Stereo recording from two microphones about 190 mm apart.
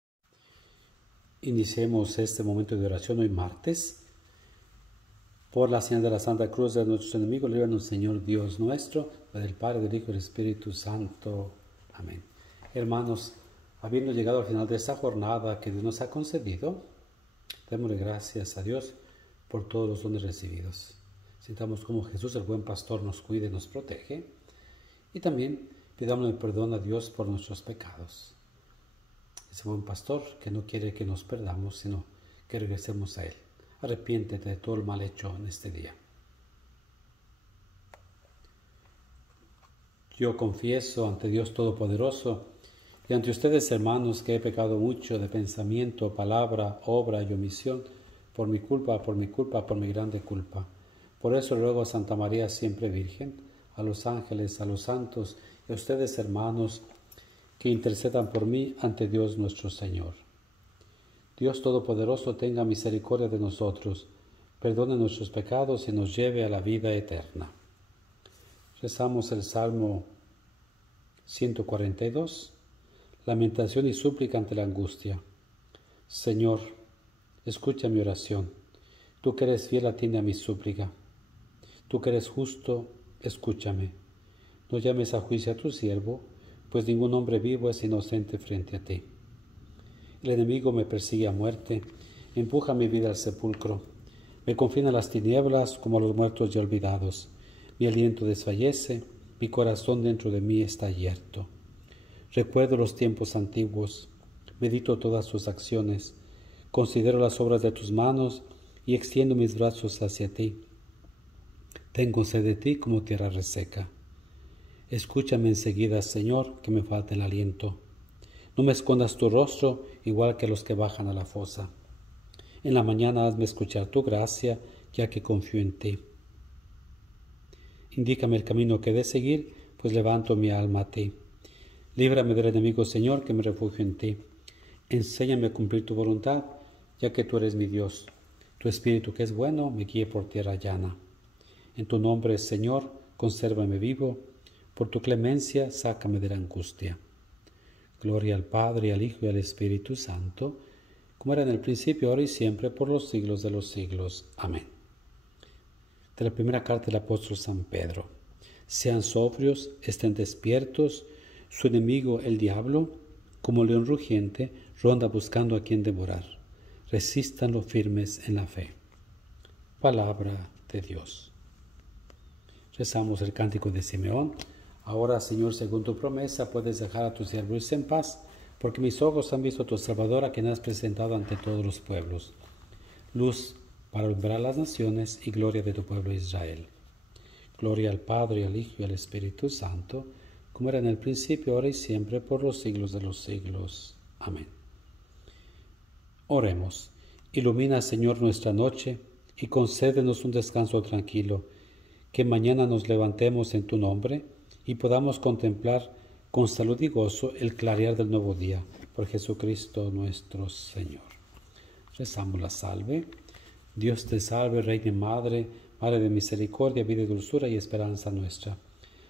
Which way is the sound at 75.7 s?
25° right (ahead or behind).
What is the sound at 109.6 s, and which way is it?
Speech, 35° right (ahead or behind).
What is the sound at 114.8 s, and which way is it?
Speech, 40° right (ahead or behind).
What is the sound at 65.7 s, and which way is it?
Speech, 25° right (ahead or behind).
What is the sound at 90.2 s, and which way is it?
Speech, 25° right (ahead or behind).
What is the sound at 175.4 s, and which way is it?
Speech, 25° right (ahead or behind).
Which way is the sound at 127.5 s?
35° right (ahead or behind).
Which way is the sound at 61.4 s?
25° right (ahead or behind).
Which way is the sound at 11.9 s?
20° right (ahead or behind).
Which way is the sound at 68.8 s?
25° right (ahead or behind).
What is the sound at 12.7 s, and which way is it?
Speech, 25° right (ahead or behind).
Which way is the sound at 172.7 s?
35° right (ahead or behind).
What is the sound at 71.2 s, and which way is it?
Speech, 25° right (ahead or behind).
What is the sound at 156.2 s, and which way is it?
Speech, 35° right (ahead or behind).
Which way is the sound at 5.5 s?
20° right (ahead or behind).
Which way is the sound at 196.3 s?
30° right (ahead or behind).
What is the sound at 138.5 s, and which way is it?
A man's voice, 35° right (ahead or behind).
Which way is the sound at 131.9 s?
35° right (ahead or behind).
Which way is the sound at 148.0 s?
35° right (ahead or behind).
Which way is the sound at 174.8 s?
20° right (ahead or behind).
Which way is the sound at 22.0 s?
20° right (ahead or behind).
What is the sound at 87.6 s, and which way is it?
Speech, 25° right (ahead or behind).